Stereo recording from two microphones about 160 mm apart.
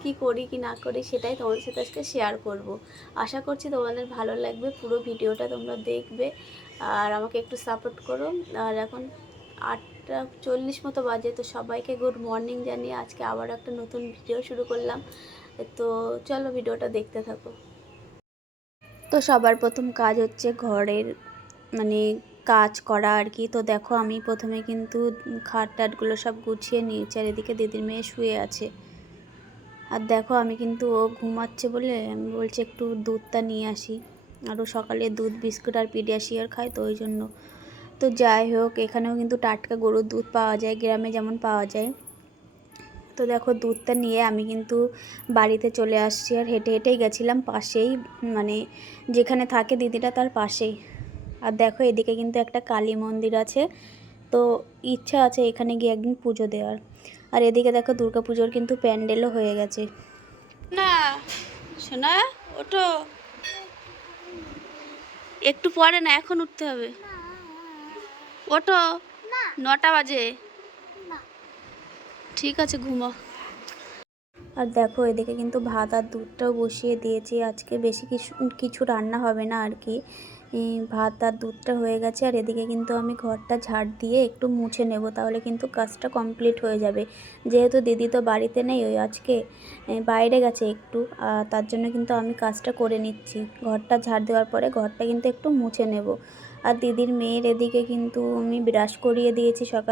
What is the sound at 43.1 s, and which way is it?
A woman's voice, 20° right (ahead or behind).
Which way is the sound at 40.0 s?
20° right (ahead or behind).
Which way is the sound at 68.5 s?
5° left (ahead or behind).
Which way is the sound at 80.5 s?
20° right (ahead or behind).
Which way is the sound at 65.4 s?
5° left (ahead or behind).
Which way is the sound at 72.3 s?
5° left (ahead or behind).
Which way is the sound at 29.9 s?
25° right (ahead or behind).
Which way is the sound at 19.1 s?
30° right (ahead or behind).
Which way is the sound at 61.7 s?
20° left (ahead or behind).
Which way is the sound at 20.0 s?
20° right (ahead or behind).